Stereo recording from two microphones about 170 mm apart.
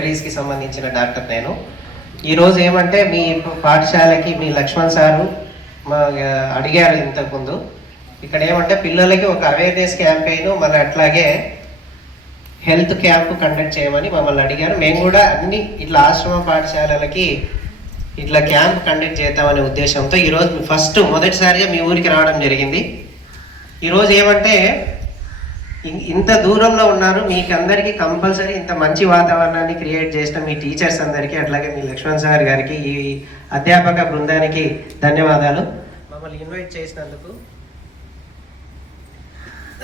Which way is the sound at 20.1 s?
40° left (ahead or behind).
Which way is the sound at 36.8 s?
Centre (ahead or behind).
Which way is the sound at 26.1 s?
15° left (ahead or behind).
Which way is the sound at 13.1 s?
30° left (ahead or behind).